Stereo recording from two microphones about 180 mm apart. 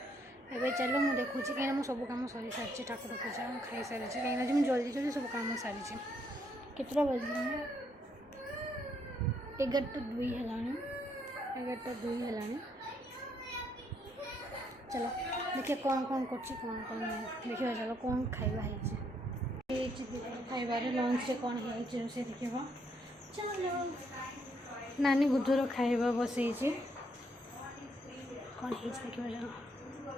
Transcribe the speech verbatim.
एवं चलो मुझे देखुची कहीं मुझे सब कम सरी सारी ठाकुर पूजा खाई सारी कहीं मुझे जल्दी जल्दी सब कम सारी केतटा बजला एगारटा दुई है एगारटा दुई है चलो देखिए कौन कौन कर कौन कौन देखिए चलो कौन खाइबा है खाइबार लंच रे कौन है रोसे देखा चलो नानी बुधर खाइबा बसई कौन है देखा चलो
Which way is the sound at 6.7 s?
5° right (ahead or behind).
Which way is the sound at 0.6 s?
15° right (ahead or behind).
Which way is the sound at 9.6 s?
20° right (ahead or behind).